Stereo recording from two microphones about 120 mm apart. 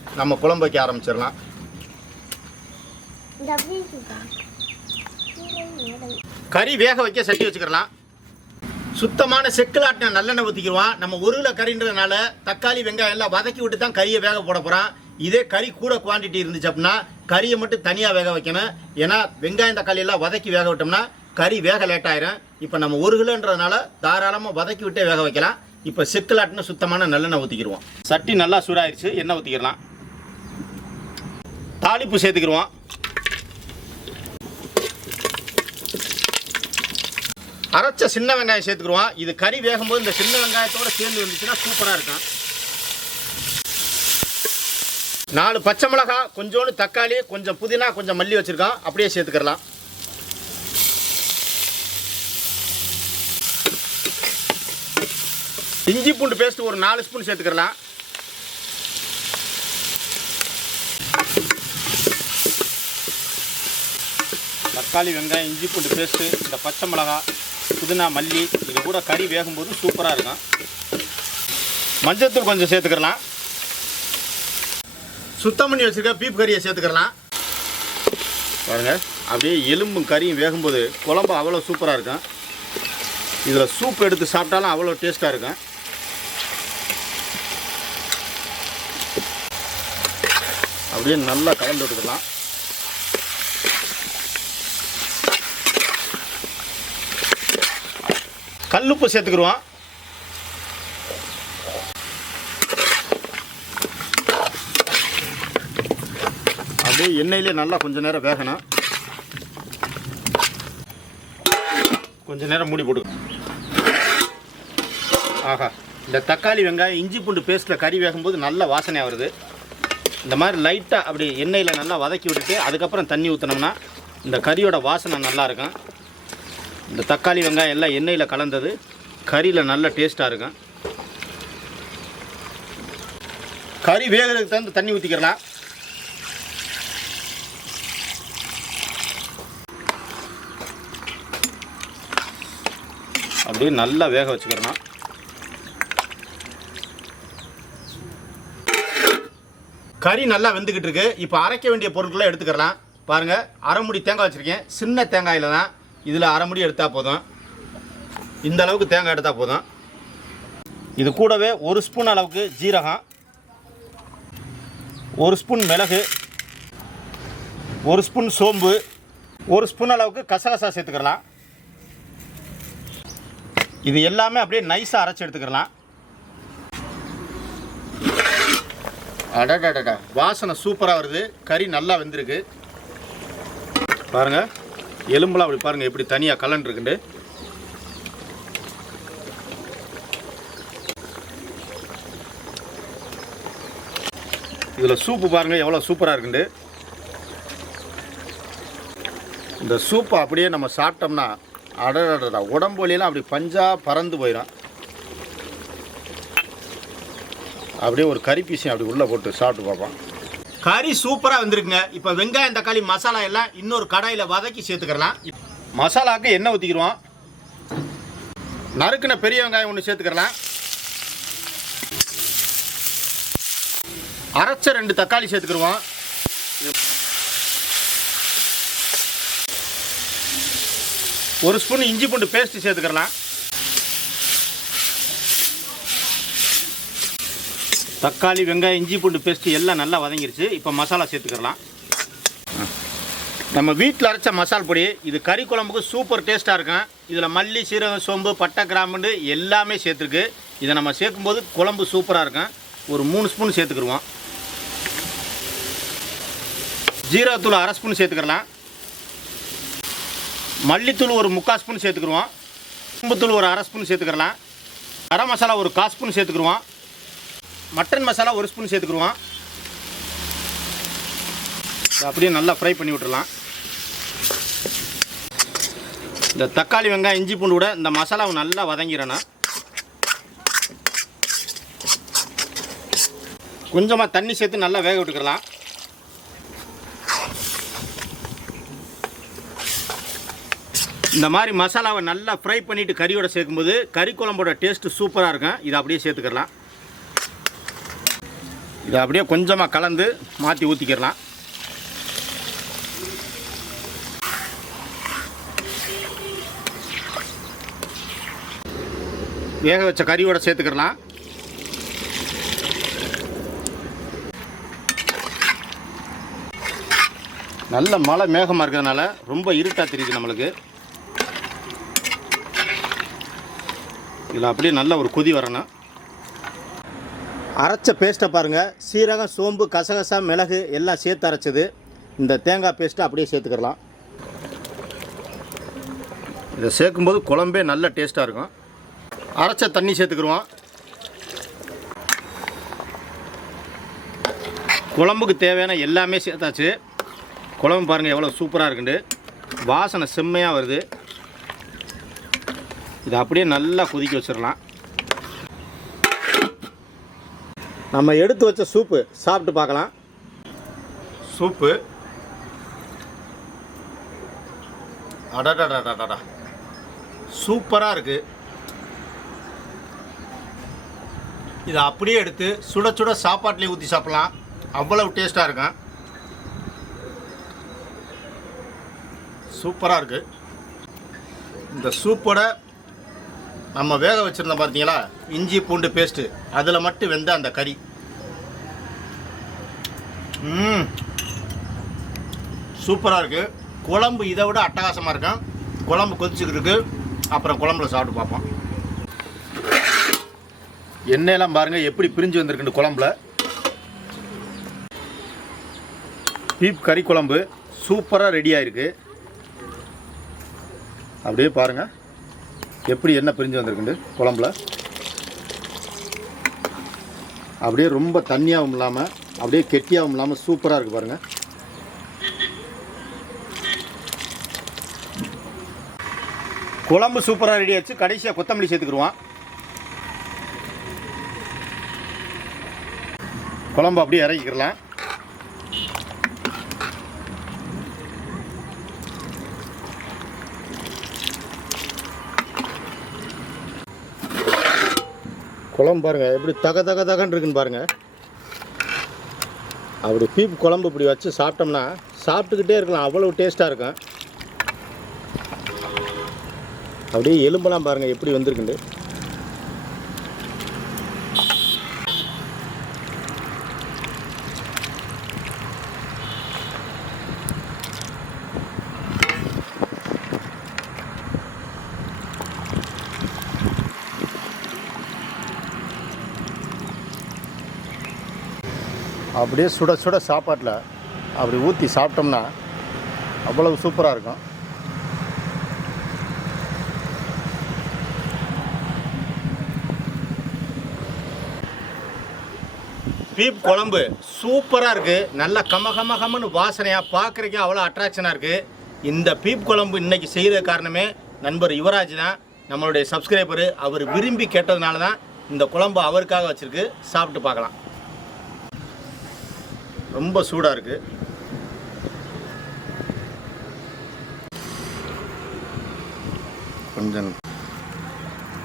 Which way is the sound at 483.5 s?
20° left (ahead or behind).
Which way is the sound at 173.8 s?
10° left (ahead or behind).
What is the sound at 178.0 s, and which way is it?
Filing, centre (ahead or behind).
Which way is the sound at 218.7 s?
10° right (ahead or behind).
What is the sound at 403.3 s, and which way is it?
Dishes, 35° right (ahead or behind).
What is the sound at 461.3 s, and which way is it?
Smoke detector, 25° right (ahead or behind).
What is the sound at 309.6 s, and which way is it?
Speech, 10° right (ahead or behind).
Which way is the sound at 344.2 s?
Centre (ahead or behind).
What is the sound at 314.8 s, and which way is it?
Stir, centre (ahead or behind).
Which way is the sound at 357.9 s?
20° left (ahead or behind).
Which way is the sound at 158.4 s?
Centre (ahead or behind).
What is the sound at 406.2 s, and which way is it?
Cutlery, centre (ahead or behind).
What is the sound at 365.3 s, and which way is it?
A man's voice, centre (ahead or behind).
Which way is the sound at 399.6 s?
Centre (ahead or behind).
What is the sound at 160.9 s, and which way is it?
Speech, 10° left (ahead or behind).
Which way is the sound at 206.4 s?
10° right (ahead or behind).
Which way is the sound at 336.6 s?
15° right (ahead or behind).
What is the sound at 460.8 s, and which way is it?
Vehicle, 35° right (ahead or behind).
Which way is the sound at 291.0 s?
5° right (ahead or behind).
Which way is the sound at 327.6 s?
30° left (ahead or behind).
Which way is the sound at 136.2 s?
Centre (ahead or behind).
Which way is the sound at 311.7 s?
5° right (ahead or behind).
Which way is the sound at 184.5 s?
5° right (ahead or behind).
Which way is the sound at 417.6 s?
25° left (ahead or behind).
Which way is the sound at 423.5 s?
5° right (ahead or behind).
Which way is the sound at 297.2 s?
5° right (ahead or behind).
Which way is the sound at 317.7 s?
Centre (ahead or behind).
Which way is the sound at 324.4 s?
5° right (ahead or behind).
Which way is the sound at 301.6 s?
Centre (ahead or behind).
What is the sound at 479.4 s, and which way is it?
Speech, 25° left (ahead or behind).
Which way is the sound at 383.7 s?
Centre (ahead or behind).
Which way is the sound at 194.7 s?
5° right (ahead or behind).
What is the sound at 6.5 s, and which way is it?
Speech, centre (ahead or behind).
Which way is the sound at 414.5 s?
Centre (ahead or behind).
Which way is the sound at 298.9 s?
15° right (ahead or behind).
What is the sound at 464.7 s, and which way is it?
Boat, 5° right (ahead or behind).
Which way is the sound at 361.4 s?
Centre (ahead or behind).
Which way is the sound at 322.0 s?
Centre (ahead or behind).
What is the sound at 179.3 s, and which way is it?
Speech, 5° left (ahead or behind).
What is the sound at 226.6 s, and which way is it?
Sizzle, 5° right (ahead or behind).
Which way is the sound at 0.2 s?
5° right (ahead or behind).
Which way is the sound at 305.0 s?
Centre (ahead or behind).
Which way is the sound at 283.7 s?
Centre (ahead or behind).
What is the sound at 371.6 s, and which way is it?
A man's voice, centre (ahead or behind).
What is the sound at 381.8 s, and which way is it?
A man's voice, centre (ahead or behind).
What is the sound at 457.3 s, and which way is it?
Speech, 30° left (ahead or behind).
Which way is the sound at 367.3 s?
Centre (ahead or behind).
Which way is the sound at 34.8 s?
Centre (ahead or behind).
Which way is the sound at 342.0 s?
5° right (ahead or behind).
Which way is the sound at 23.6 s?
Centre (ahead or behind).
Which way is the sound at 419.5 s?
30° left (ahead or behind).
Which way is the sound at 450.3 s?
30° left (ahead or behind).